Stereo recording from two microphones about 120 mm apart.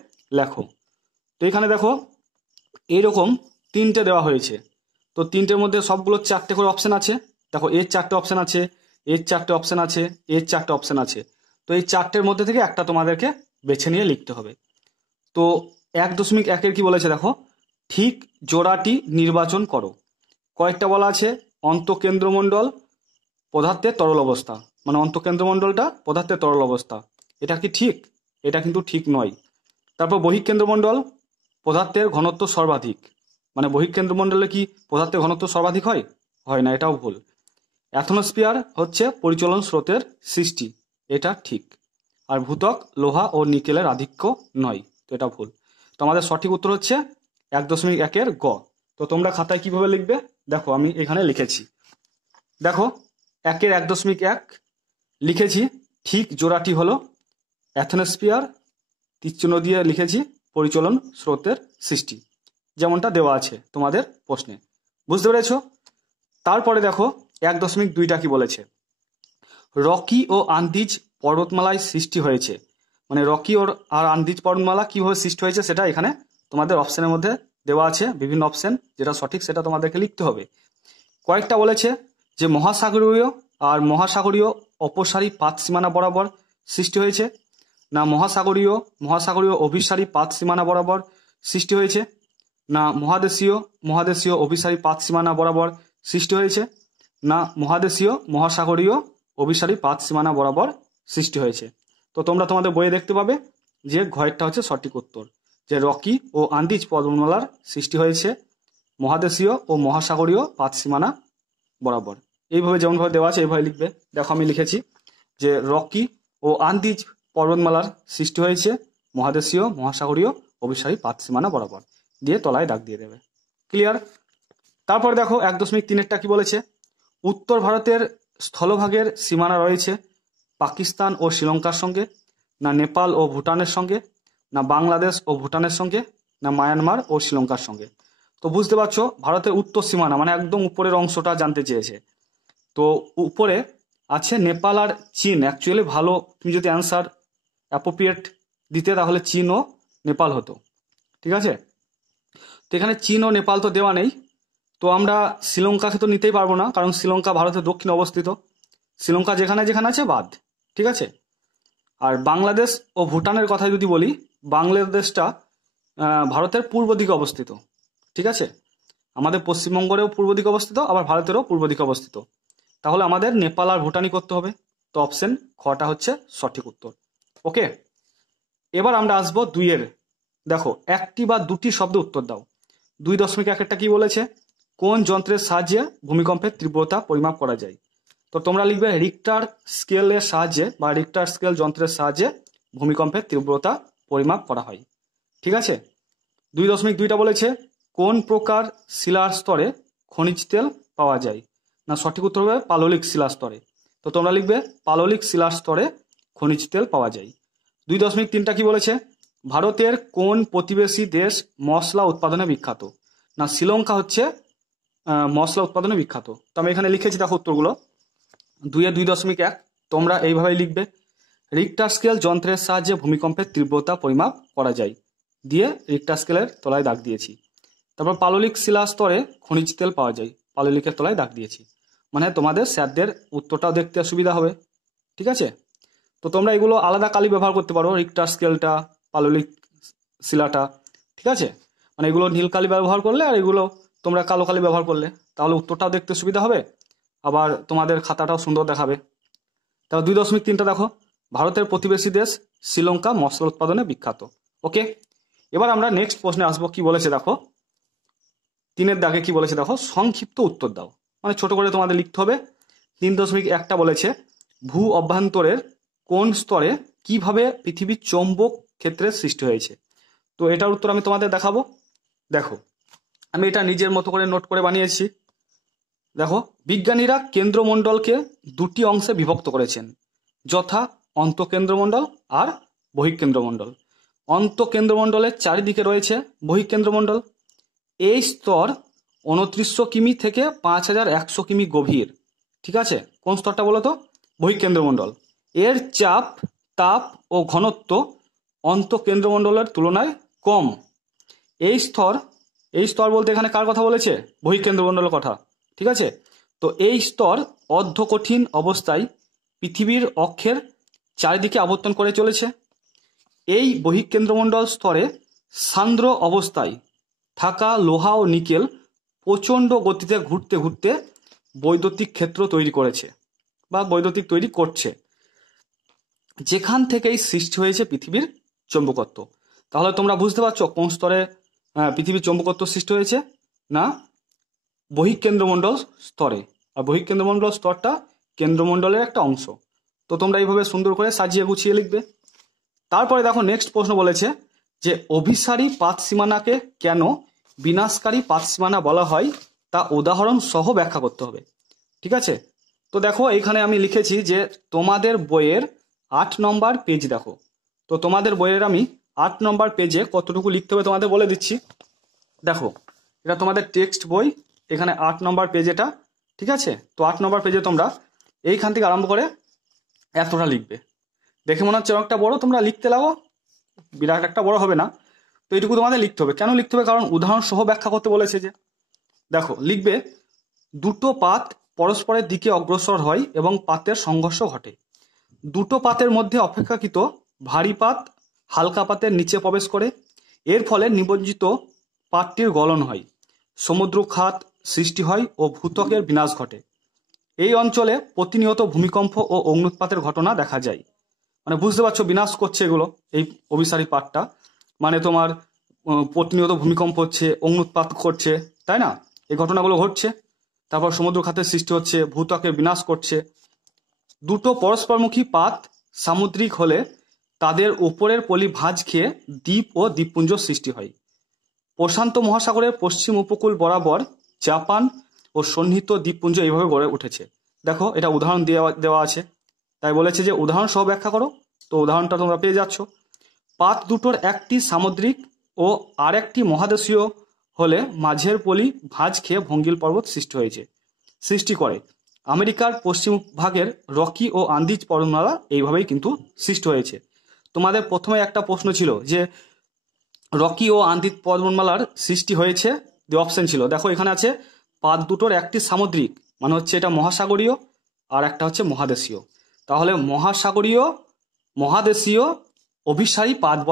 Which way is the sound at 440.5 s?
40° right (ahead or behind).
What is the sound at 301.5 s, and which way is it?
Speech, 50° right (ahead or behind).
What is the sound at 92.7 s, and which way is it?
A man's voice, 40° right (ahead or behind).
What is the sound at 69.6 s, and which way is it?
Speech, 40° right (ahead or behind).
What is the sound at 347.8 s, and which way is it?
Speech, 40° right (ahead or behind).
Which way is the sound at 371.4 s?
30° right (ahead or behind).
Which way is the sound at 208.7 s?
40° right (ahead or behind).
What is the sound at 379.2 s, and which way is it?
Speech, 35° right (ahead or behind).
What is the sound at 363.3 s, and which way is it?
Speech, 25° right (ahead or behind).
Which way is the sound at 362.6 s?
45° right (ahead or behind).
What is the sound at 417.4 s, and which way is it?
Speech, 40° right (ahead or behind).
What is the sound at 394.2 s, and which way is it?
A man's voice, 40° right (ahead or behind).